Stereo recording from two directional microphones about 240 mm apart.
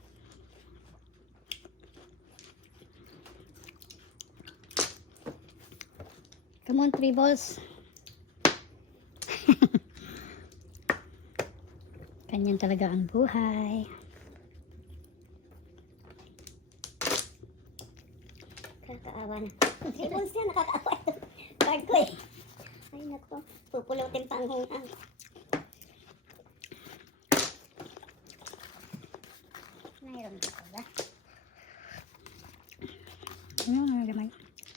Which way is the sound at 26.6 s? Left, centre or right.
Left.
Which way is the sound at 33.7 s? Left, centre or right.
Left.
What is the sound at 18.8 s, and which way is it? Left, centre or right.
A child's voice, left.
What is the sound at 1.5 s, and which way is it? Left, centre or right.
Biting, left.